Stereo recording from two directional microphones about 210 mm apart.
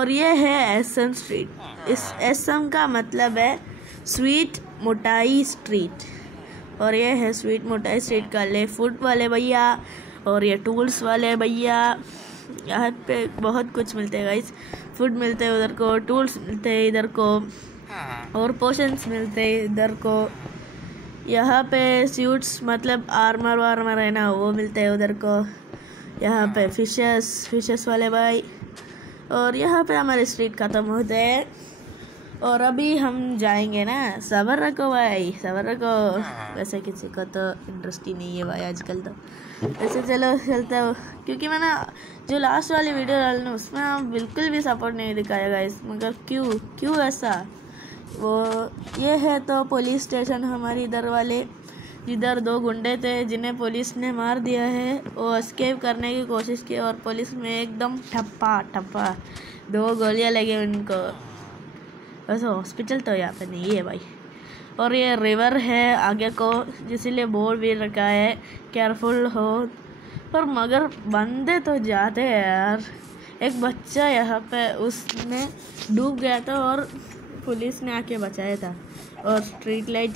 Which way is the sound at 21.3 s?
15° right (ahead or behind).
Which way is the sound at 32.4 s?
20° right (ahead or behind).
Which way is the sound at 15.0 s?
10° right (ahead or behind).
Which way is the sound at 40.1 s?
15° right (ahead or behind).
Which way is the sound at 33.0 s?
5° right (ahead or behind).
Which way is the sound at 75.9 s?
Centre (ahead or behind).